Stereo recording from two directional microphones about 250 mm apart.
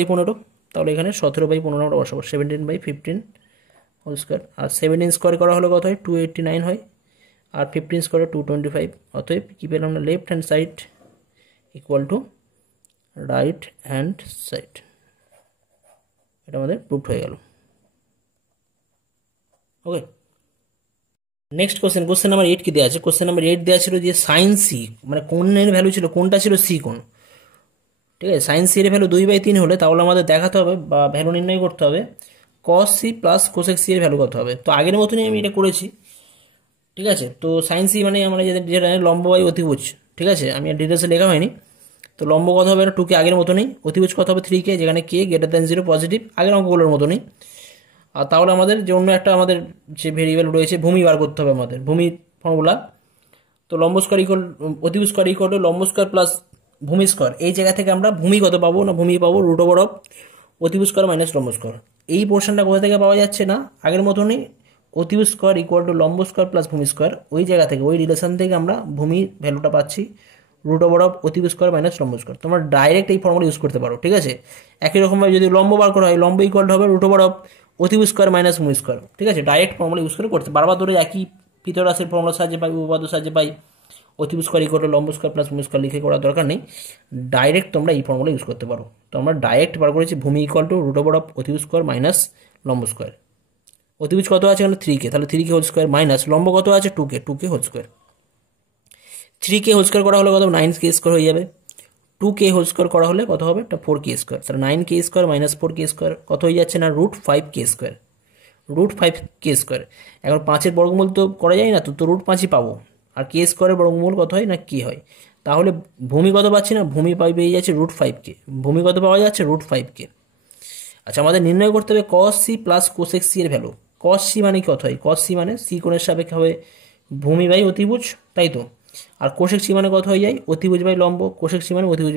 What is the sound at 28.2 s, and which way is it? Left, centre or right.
Speech, right.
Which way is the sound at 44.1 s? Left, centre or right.
Right.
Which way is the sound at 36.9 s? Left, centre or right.
Centre.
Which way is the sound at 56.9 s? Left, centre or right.
Right.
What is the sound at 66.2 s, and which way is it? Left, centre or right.
Speech, right.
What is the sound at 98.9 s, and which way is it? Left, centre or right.
Speech, right.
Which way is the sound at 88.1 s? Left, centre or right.
Right.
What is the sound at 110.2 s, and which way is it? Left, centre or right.
Speech, right.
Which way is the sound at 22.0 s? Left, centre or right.
Right.